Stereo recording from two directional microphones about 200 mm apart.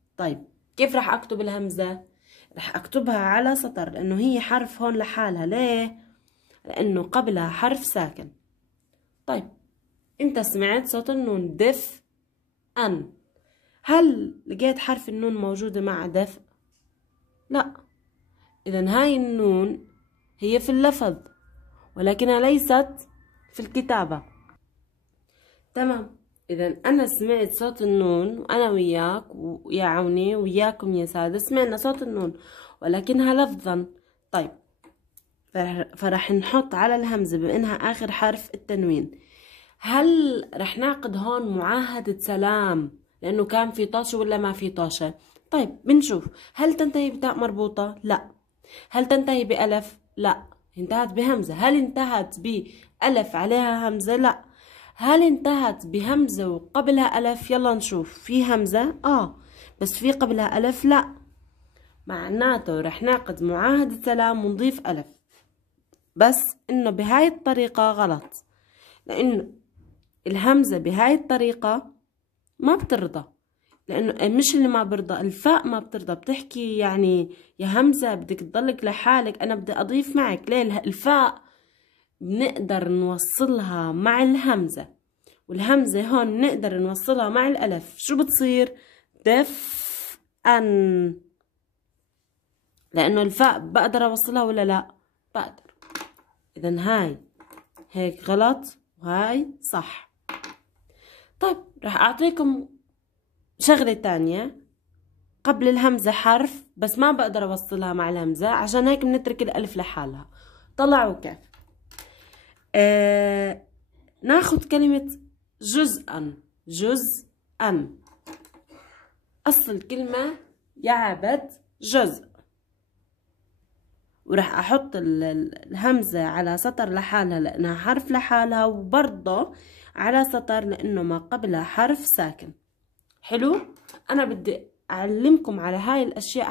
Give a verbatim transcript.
طيب كيف رح اكتب الهمزة؟ رح اكتبها على سطر، لانه هي حرف هون لحالها. ليه؟ لانه قبلها حرف ساكن. طيب انت سمعت صوت النون دف ان، هل لقيت حرف النون موجودة مع دف؟ لا. اذا هاي النون هي في اللفظ ولكنها ليست في الكتابة. تمام. اذا انا سمعت صوت النون وانا وياك ويا عوني وياكم يا سادة سمعنا صوت النون ولكنها لفظا. طيب فرح نحط على الهمزة بانها اخر حرف التنوين. هل رح نعقد هون معاهدة سلام لانه كان في طاشة ولا ما في طاشة؟ طيب بنشوف. هل تنتهي بتاء مربوطة؟ لا. هل تنتهي بألف؟ لا، انتهت بهمزة. هل انتهت بألف عليها همزة؟ لا. هل انتهت بهمزة وقبلها ألف؟ يلا نشوف. في همزة اه بس في قبلها ألف؟ لا. معناته رح نعقد معاهدة سلام ونضيف ألف، بس انه بهاي الطريقة غلط، لانه الهمزة بهاي الطريقة ما بترضى، لانه مش اللي ما برضى، الفاء ما بترضى، بتحكي يعني يا همزة بدك تضلك لحالك، انا بدي اضيف معك. ليه؟ الفاء بنقدر نوصلها مع الهمزة، والهمزة هون بنقدر نوصلها مع الألف. شو بتصير؟ دف ان، لانه الفاء بقدر اوصلها ولا لا؟ بقدر. اذا هاي هيك غلط وهاي صح. طيب رح اعطيكم شغلة تانية. قبل الهمزة حرف بس ما بقدر اوصلها مع الهمزة، عشان هيك بنترك الألف لحالها. طلعوا كيف. آه ناخد كلمة جزءا. جزءا أصل الكلمة يعبد جزء، ورح أحط الهمزة على سطر لحالها لأنها حرف لحالها، وبرضه على سطر لأنه ما قبلها حرف ساكن. حلو؟ أنا بدي أعلمكم على هاي الأشياء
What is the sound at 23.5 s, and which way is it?
Speech, 15° left (ahead or behind).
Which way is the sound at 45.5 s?
30° left (ahead or behind).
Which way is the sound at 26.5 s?
45° left (ahead or behind).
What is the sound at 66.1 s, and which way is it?
A woman's voice, 40° left (ahead or behind).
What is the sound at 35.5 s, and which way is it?
A woman's voice, 35° left (ahead or behind).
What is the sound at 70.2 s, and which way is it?
A woman's voice, 35° left (ahead or behind).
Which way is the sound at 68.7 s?
35° left (ahead or behind).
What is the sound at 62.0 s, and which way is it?
Speech, 20° left (ahead or behind).